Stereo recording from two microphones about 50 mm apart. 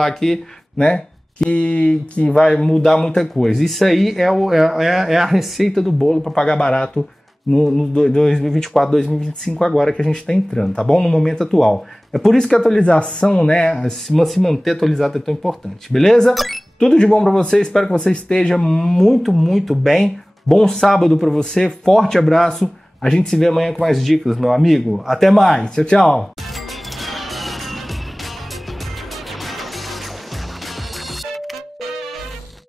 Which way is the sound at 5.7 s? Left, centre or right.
Centre.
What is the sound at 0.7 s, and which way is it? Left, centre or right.
Speech, left.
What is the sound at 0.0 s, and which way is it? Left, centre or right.
Speech, centre.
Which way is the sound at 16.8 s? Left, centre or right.
Centre.